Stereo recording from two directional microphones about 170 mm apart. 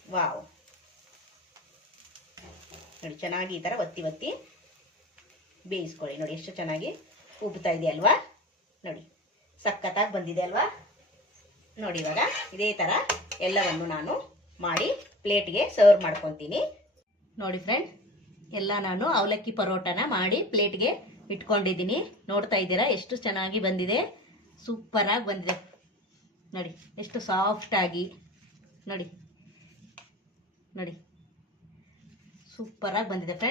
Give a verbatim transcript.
Wow, ನೋಡಿ ಚೆನ್ನಾಗಿ ಈ ಥರ ಒತ್ತಿ ಒತ್ತಿ ಬೇಯಿಸ್ಕೊಳ್ಳಿ. ನೋಡಿ ಎಷ್ಟು ಚೆನ್ನಾಗಿ ಉಬ್ತಾ ಇದೆ ಅಲ್ವಾ, ನೋಡಿ ಸಖತ್ತಾಗಿ ಬಂದಿದೆ ಅಲ್ವಾ. ನೋಡಿ ಇವಾಗ ಇದೇ ಥರ ಎಲ್ಲವನ್ನು ನಾನು ಮಾಡಿ ಪ್ಲೇಟ್ಗೆ ಸರ್ವ್ ಮಾಡ್ಕೊತೀನಿ. ನೋಡಿ ಫ್ರೆಂಡ್, ಎಲ್ಲ ನಾನು ಅವಲಕ್ಕಿ ಪರೋಟನ ಮಾಡಿ ಪ್ಲೇಟ್ಗೆ ಇಟ್ಕೊಂಡಿದ್ದೀನಿ. ನೋಡ್ತಾ ಇದ್ದೀರಾ ಎಷ್ಟು ಚೆನ್ನಾಗಿ ಬಂದಿದೆ, ಸೂಪರಾಗಿ ಬಂದಿದೆ. ನೋಡಿ ಎಷ್ಟು ಸಾಫ್ಟಾಗಿ, ನೋಡಿ ನೋಡಿ ಸೂಪರಾಗಿ ಬಂದಿದೆ ಫ್ರೆಂಡ್.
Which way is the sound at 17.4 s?
25° left (ahead or behind).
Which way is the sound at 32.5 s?
25° left (ahead or behind).